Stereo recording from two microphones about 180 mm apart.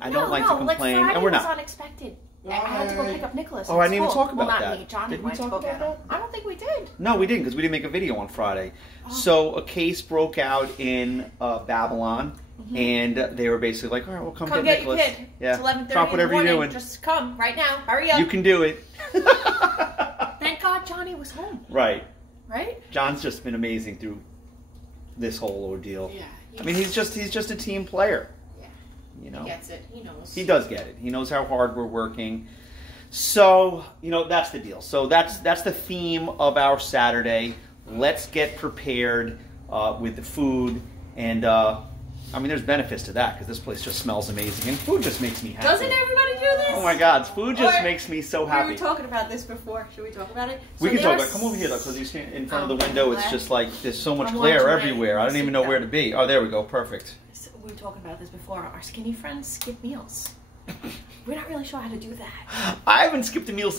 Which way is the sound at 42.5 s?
5° left (ahead or behind).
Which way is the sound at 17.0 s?
20° right (ahead or behind).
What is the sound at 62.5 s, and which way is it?
Speech, 5° left (ahead or behind).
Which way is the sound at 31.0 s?
5° left (ahead or behind).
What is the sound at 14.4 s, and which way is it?
A woman's voice, 15° right (ahead or behind).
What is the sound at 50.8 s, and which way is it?
Speech, 5° left (ahead or behind).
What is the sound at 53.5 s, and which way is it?
Speech, 5° left (ahead or behind).